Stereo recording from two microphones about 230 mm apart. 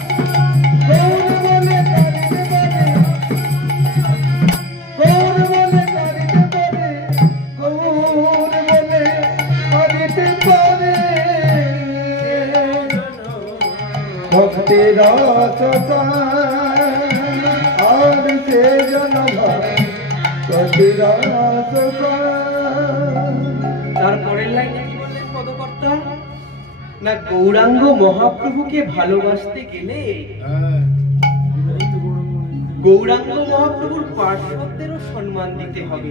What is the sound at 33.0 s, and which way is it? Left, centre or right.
Music, right.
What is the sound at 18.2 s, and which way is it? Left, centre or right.
Music, right.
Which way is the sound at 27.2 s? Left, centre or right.
Right.